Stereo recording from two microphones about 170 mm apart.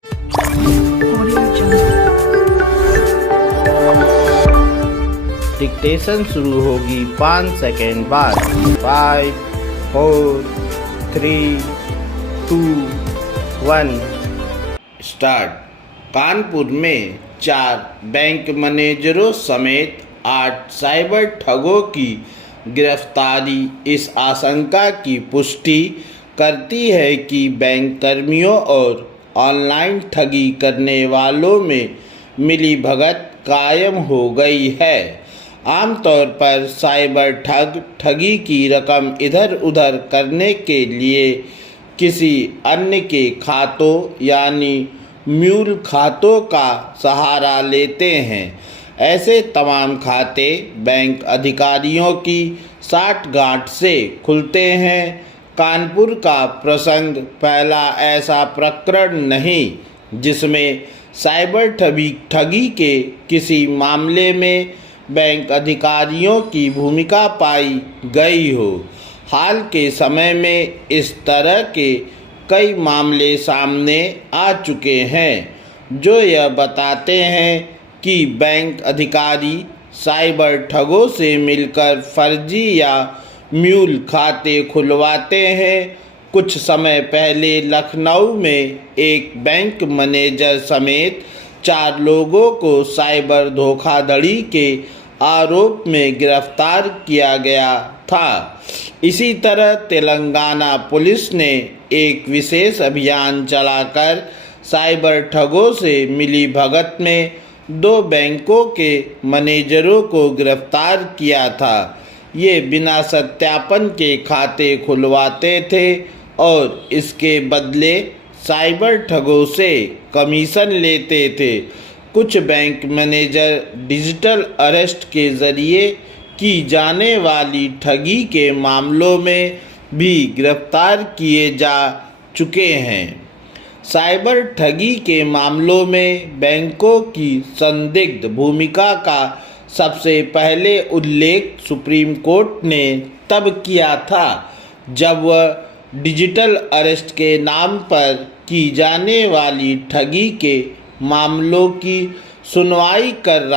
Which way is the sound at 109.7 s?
35° left (ahead or behind).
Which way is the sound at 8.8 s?
15° left (ahead or behind).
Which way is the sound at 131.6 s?
40° left (ahead or behind).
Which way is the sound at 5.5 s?
10° left (ahead or behind).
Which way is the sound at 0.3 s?
Centre (ahead or behind).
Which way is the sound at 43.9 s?
35° left (ahead or behind).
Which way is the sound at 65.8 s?
40° left (ahead or behind).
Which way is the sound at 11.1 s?
15° left (ahead or behind).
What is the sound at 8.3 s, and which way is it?
Speech, centre (ahead or behind).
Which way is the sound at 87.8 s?
35° left (ahead or behind).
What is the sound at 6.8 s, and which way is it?
Music, 10° left (ahead or behind).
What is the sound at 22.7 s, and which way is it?
Speech, 40° left (ahead or behind).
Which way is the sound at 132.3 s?
40° left (ahead or behind).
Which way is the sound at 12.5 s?
Centre (ahead or behind).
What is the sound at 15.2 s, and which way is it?
A man's voice, 45° left (ahead or behind).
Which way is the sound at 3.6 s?
Centre (ahead or behind).